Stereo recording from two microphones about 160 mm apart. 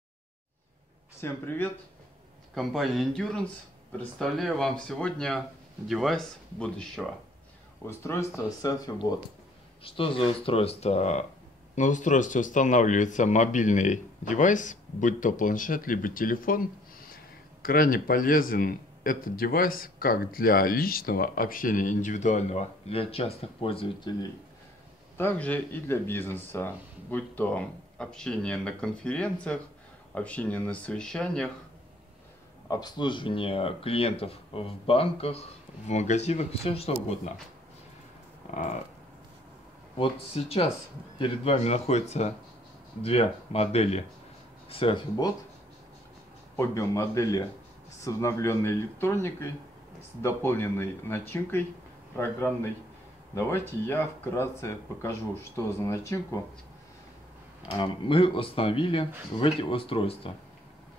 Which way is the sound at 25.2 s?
10° left (ahead or behind).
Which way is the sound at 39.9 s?
35° left (ahead or behind).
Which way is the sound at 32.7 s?
25° left (ahead or behind).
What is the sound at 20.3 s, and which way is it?
Speech, 65° left (ahead or behind).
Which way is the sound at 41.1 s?
35° left (ahead or behind).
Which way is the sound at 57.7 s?
35° left (ahead or behind).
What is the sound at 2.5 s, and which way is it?
Speech, centre (ahead or behind).